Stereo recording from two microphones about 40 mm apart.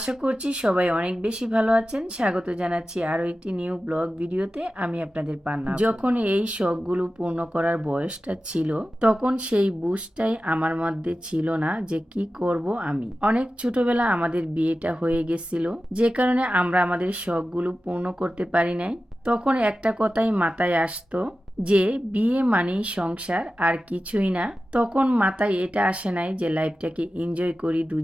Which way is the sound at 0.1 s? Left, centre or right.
Right.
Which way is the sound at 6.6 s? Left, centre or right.
Right.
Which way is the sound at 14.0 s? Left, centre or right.
Right.